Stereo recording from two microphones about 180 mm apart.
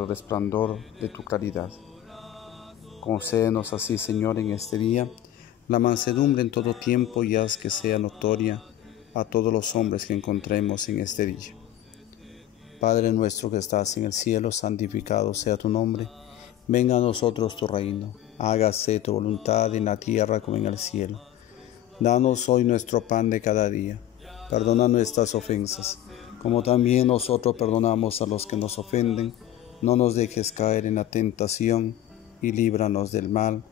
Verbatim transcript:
el resplandor de tu claridad. Concédenos así, Señor, en este día, la mansedumbre en todo tiempo y haz que sea notoria a todos los hombres que encontremos en este día. Padre nuestro que estás en el cielo, santificado sea tu nombre. Venga a nosotros tu reino. Hágase tu voluntad en la tierra como en el cielo. Danos hoy nuestro pan de cada día. Perdona nuestras ofensas, como también nosotros perdonamos a los que nos ofenden. No nos dejes caer en la tentación y líbranos del mal.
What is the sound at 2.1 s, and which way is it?
Mantra, centre (ahead or behind).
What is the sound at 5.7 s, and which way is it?
Speech, 50° left (ahead or behind).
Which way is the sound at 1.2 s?
15° left (ahead or behind).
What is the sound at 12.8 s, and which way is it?
Speech, 40° left (ahead or behind).